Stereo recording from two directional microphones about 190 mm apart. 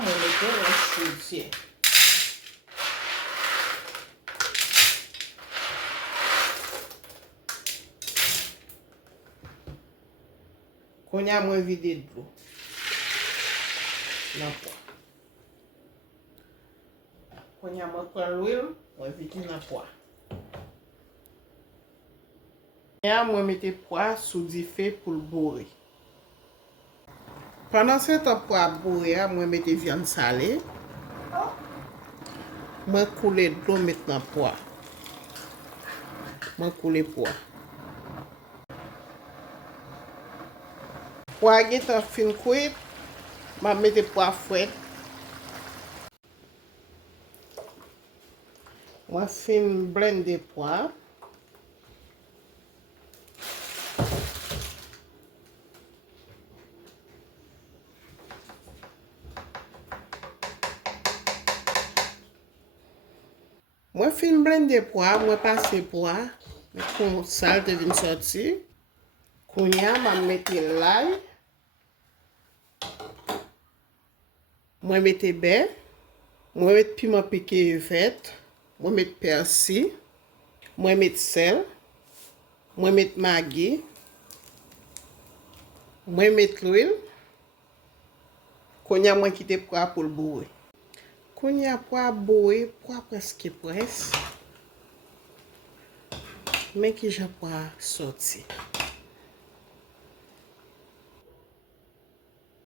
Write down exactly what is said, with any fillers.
велике розшуці. Konya mwen vide dlo. Nan po. Konya mwen pran l'huil, mwen vide nan po. Konya mwen mette poa sou di fe pou l'bourre. Pendant ce temps poa bourre, mwen mette viande salée. Mwen koule d'eau mette nan poa. Mwen koule poa. Poa gen tan fin cuit, ma mette poa fouet. Mwen fin blende poa. Mwen fin blende poa, mwen passe poa, mwen kon sal te vin sorti. Konya ma mette l'ail. Mwen mette be, mwen mette piment piqué vet, mwen mette persil, mwen mette sel, mwen mette maggi, mwen mette l'huile. Konya mwen kite poa pou l'bourre. Konya poa bourre, poa preske pres. Men ki jan poa sorti.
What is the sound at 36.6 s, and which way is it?
Speech, 45° right (ahead or behind).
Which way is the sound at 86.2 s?
55° right (ahead or behind).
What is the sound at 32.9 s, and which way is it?
Speech, 55° right (ahead or behind).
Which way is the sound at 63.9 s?
50° right (ahead or behind).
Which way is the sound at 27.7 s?
45° right (ahead or behind).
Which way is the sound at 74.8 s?
50° right (ahead or behind).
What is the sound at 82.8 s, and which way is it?
Speech, 45° right (ahead or behind).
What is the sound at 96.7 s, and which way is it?
Speech, 60° right (ahead or behind).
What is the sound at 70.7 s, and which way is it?
Speech, 45° right (ahead or behind).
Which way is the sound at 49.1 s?
35° right (ahead or behind).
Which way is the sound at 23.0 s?
5° left (ahead or behind).